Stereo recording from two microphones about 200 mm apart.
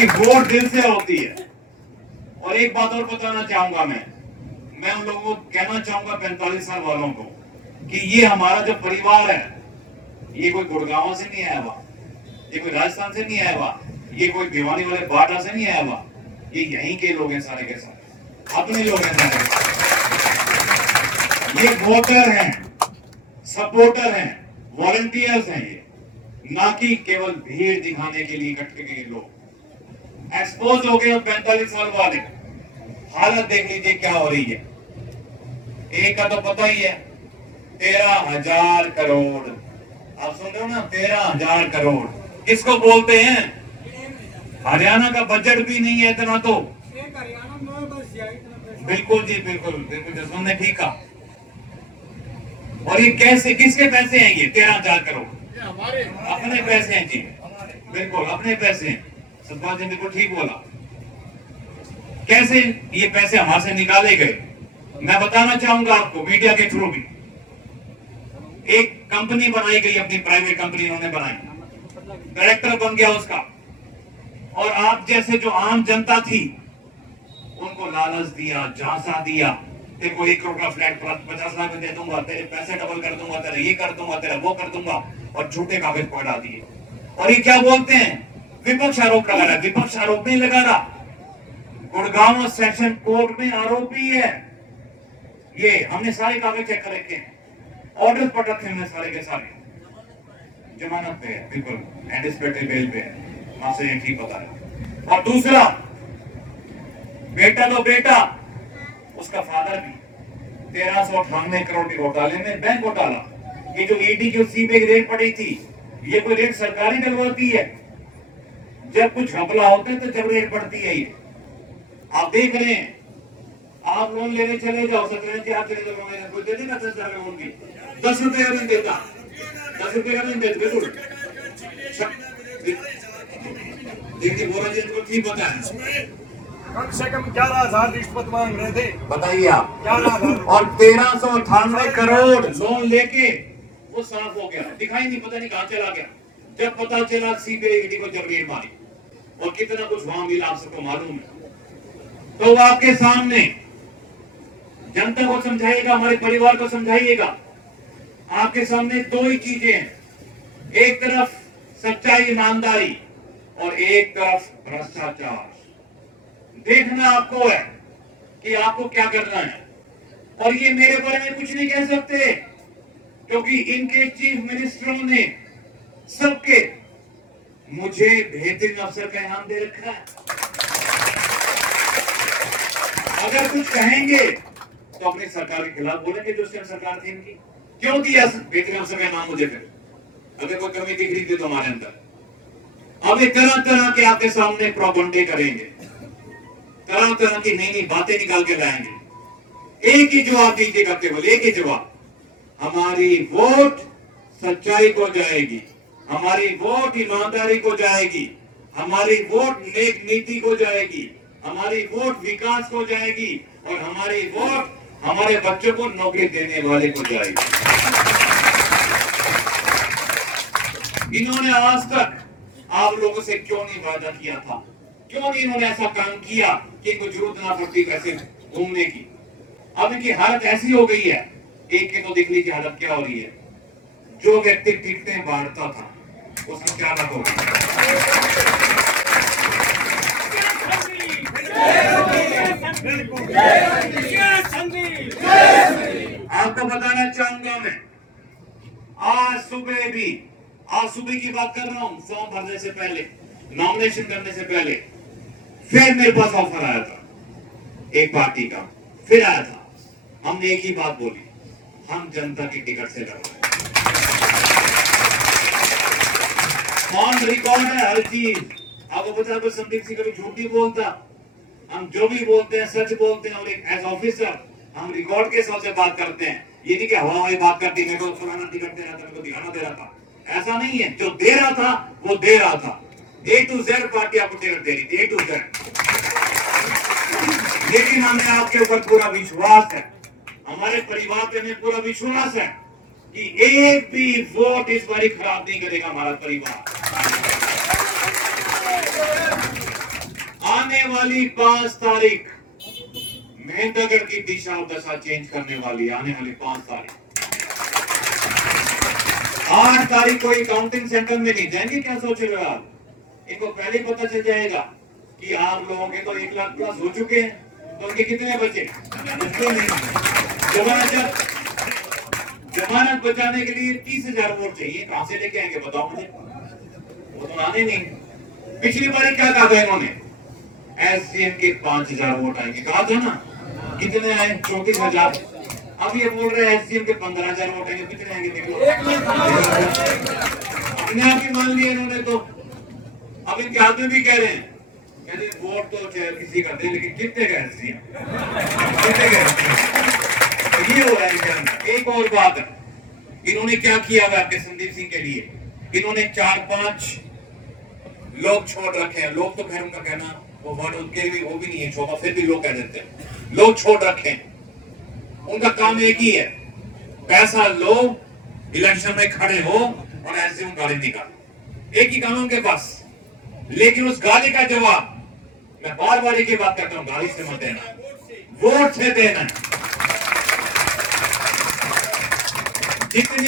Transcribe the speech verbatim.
Vote दिल से होती है। और एक बात और बताना चाहूंगा, मैं मैं उन लोगों को कहना चाहूंगा पैंतालीस साल वालों को कि ये हमारा जो परिवार है, ये कोई गुड़गांव से नहीं आया हुआ, ये कोई राजस्थान से नहीं आया हुआ, ये कोई भिवानी वाले बाटा से नहीं आया हुआ, ये यहीं के लोग हैं, सारे के सारे अपने लोग हैं सारे। ये वोटर हैं, सपोर्टर हैं, वॉलंटियर्स हैं, ये ना कि केवल भीड़ दिखाने के लिए इकट्ठे गए लोग। एक्सपोज हो गए पैंतालीस साल वाले, हालत देख लीजिए क्या हो रही है। एक का तो पता ही है, तेरह हजार करोड़, आप सुन रहे हो ना, तेरह हजार करोड़ किसको बोलते हैं? हरियाणा का बजट भी नहीं है इतना तो। बिल्कुल जी, बिल्कुल बिल्कुल सुनने ठीक कहा। और ये कैसे, किसके पैसे हैं ये तेरह हजार करोड़? अपने पैसे हैं जी, बिल्कुल अपने पैसे हैं। सतपाल जी बिल्कुल ठीक बोला। कैसे ये पैसे हमारे से निकाले गए, मैं बताना चाहूंगा आपको मीडिया के थ्रू भी। एक कंपनी बनाई गई, अपनी प्राइवेट कंपनी उन्होंने बनाई, डायरेक्टर बन गया उसका, और आप जैसे जो आम जनता थी उनको लालच दिया, झांसा दिया, तेरे को एक करोड़ का फ्लैट पचास लाख में दे दूंगा, तेरे पैसे डबल कर दूंगा, तेरे ये कर दूंगा, तेरा वो कर दूंगा, और झूठे कागज पकड़ा दिए। और ये क्या बोलते हैं? विपक्ष आरोप लगा रहा है। विपक्ष आरोप नहीं लगा रहा, गुड़गांव सेशन कोर्ट में आरोपी है ये। हमने सारे कागज चेक कर रखे हैं, ऑर्डर पढ़ रखे हैं सारे के सारे, जमानत पे है, बिल्कुल एंटिसिपेटरी बेल पे है, आपसे ये ठीक पता है। और दूसरा, बेटा तो बेटा, उसका फादर भी तेरह सौ अठानवे करोड़ के घोटाले में, बैंक घोटाला। ये जो ईडी की सीबीआई रेड पड़ी थी, ये कोई रेड सरकारी डलवाती है? जब कुछ घपला होता है तो जब रेड पड़ती है ये। आप देख रहे हैं, आप लोन लेने चले जाओ, सत्रह आप चले जाओ, कोई दे देगा दस हजार लोन की, दस रुपए का नहीं देता, दस रुपए का नहीं देता, बिल्कुल। देखिए बोरा जी को ठीक पता है, कम से कम ग्यारह हजार रिश्वत मांग रहे थे, बताइए आप। ग्यारह हजार और तेरह सौ अठानवे करोड़ लोन लेके वो साफ हो गया, दिखाई नहीं, पता नहीं कहाँ चला गया। जब पता चला सीबीआई ईडी को जब रेड मारी, और कितना कुछ वहां मिला आप सबको मालूम है। तो आपके सामने जनता को समझाइएगा, हमारे परिवार को समझाइएगा। आपके सामने दो ही चीजें हैं, एक तरफ सच्चाई ईमानदारी और एक तरफ भ्रष्टाचार। देखना आपको है कि आपको क्या करना है। और ये मेरे बारे में कुछ नहीं कह सकते, क्योंकि इनके चीफ मिनिस्टरों ने सबके मुझे बेहतरीन अफसर का इनाम दे रखा है। अगर कुछ कहेंगे तो अपनी सरकार के खिलाफ बोलेंगे, जो सरकार थी इनकी। क्यों दिया बेहतरीन अफसर का इनाम मुझे? फिर अगर कोई कमी दिख रही थी तो हमारे अंदर अब तरह तरह के आपके सामने प्रोपेगेंडे करेंगे, तरह तरह की नई नई बातें निकाल के लाएंगे। एक ही जवाब दीजिएगा, केवल एक ही जवाब, हमारी वोट सच्चाई को जाएगी, हमारी वोट ईमानदारी को जाएगी, हमारी वोट नेक नीति को जाएगी, हमारी वोट विकास को जाएगी और हमारी वोट हमारे बच्चों को नौकरी देने वाले को जाएगी। इन्होंने आज तक आप लोगों से क्यों नहीं वादा किया था? क्यों नहीं इन्होंने ऐसा काम किया कि इनको जरूरत ना पड़ती पैसे घूमने की? अब इनकी हालत ऐसी हो गई है, एक के तो दिख लीजिए हालत क्या हो रही है। जो व्यक्ति टिकटें बांटता था उसकी क्या हालत होगी? आपको बताना चाहूंगा मैं, आज सुबह भी, आज सुबह की बात कर रहा हूं, फॉर्म भरने से पहले, नॉमिनेशन करने से पहले फिर मेरे पास ऑफर आया था एक पार्टी का, फिर आया था। हमने एक ही बात बोली, हम जनता की टिकट से लड़ रहे हैं। ऑन रिकॉर्ड है हर चीज। आपको पता है संदीप सिंह कभी झूठ नहीं बोलता, हम जो भी बोलते हैं सच बोलते हैं। और एक एज ऑफिसर हम रिकॉर्ड के हिसाब से बात करते हैं। ये नहीं कि हवा हवाई बात करती, मेरे को फलाना टिकट दे रहा था, मेरे को दिखाना दे रहा था, ऐसा नहीं है। जो दे रहा था वो दे रहा था। ए टू जेड पार्टी आपको टिकट दे रही थी, ए टू जेड। लेकिन हमें आपके ऊपर पूरा विश्वास है, हमारे परिवार पे हमें पूरा विश्वास है कि एक भी वोट इस बार खराब नहीं करेगा हमारा परिवार। आने वाली पांच तारीख मेहंदगढ़ की दिशा और दशा चेंज करने वाली है। आने वाली पांच तारीख, आठ तारीख को काउंटिंग सेंटर में नहीं जाएंगे। क्या सोच रहे हो आप? इनको पहले पता चल जाएगा कि आप लोगों के तो एक लाख प्लस हो चुके हैं, तो उनके कितने बचे? जमानत जमानत बचाने के लिए तीस हजार वोट चाहिए, कहां से लेके आएंगे बताओ मुझे? वो तो आने नहीं। पिछली बार क्या कहा था इन्होंने? एसडीएम के पांच हजार वोट आएंगे, कहा था ना? कितने आए? चौतीस हजार। अब ये बोल रहे हैं एसडीएम के पंद्रह हजार वोट आएंगे, कितने आएंगे देखो? अपने आप ही मान लिया इन्होंने। तो अब इनके हाथ में भी कह रहे हैं, कहते वोट तो चाहे किसी का दे, लेकिन कितने का एसडीएम, कितने का? ये हो रहा है। एक और बात है, इन्होंने क्या किया है आपके संदीप सिंह के लिए? इन्होंने चार पांच लोग छोड़ रखे हैं। लोग तो खैर उनका कहना वो वर्ड उनके भी वो भी नहीं है छोटा, फिर भी लोग कह देते हैं लोग छोड़ रखे हैं। उनका काम एक ही है, पैसा लो, इलेक्शन में खड़े हो और ऐसे उन गाली निकालो। एक ही काम उनके पास। लेकिन उस गाली का जवाब, मैं बार बार एक बात करता हूं, गाली से मत देना, वोट से देना। जितनी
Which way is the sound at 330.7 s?
40° right (ahead or behind).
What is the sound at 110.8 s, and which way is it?
A man's voice, 40° right (ahead or behind).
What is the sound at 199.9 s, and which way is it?
A man's voice, 40° right (ahead or behind).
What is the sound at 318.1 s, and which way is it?
A man's voice, 40° right (ahead or behind).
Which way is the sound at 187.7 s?
45° right (ahead or behind).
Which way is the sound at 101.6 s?
40° right (ahead or behind).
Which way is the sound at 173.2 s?
45° right (ahead or behind).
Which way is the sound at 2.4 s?
40° right (ahead or behind).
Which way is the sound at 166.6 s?
45° right (ahead or behind).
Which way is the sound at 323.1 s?
45° right (ahead or behind).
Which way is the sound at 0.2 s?
40° right (ahead or behind).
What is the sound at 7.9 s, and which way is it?
A man's voice, 40° right (ahead or behind).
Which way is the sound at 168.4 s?
45° right (ahead or behind).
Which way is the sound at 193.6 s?
40° right (ahead or behind).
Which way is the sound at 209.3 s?
40° right (ahead or behind).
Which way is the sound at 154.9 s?
45° right (ahead or behind).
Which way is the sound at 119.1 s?
40° right (ahead or behind).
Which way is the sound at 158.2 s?
45° right (ahead or behind).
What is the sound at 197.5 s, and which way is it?
A man's voice, 40° right (ahead or behind).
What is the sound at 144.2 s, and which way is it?
A man's voice, 45° right (ahead or behind).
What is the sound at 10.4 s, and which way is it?
A man's voice, 40° right (ahead or behind).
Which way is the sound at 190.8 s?
45° right (ahead or behind).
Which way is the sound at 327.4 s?
45° right (ahead or behind).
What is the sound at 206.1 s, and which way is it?
A man's voice, 40° right (ahead or behind).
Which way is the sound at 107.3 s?
40° right (ahead or behind).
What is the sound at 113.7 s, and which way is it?
A man's voice, 40° right (ahead or behind).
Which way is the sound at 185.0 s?
45° right (ahead or behind).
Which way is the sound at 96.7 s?
40° right (ahead or behind).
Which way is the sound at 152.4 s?
45° right (ahead or behind).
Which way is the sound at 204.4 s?
40° right (ahead or behind).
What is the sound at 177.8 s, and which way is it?
A man's voice, 40° right (ahead or behind).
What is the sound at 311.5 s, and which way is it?
A man's voice, 40° right (ahead or behind).